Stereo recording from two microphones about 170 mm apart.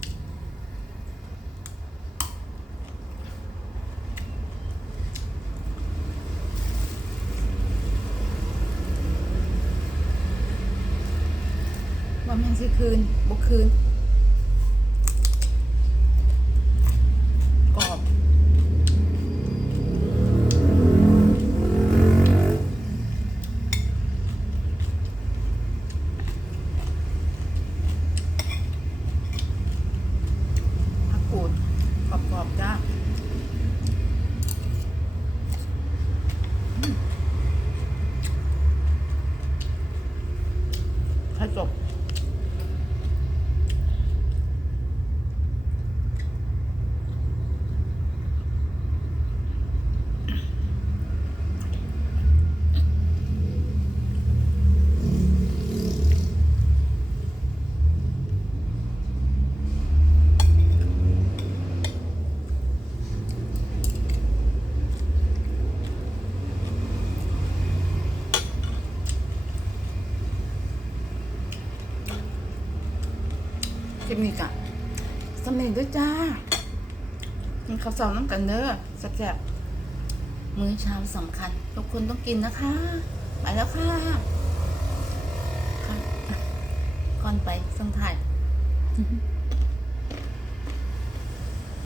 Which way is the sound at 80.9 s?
15° right (ahead or behind).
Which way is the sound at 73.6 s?
15° right (ahead or behind).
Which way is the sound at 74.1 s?
15° right (ahead or behind).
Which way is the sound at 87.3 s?
15° right (ahead or behind).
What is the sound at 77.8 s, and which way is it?
A woman's voice, 15° right (ahead or behind).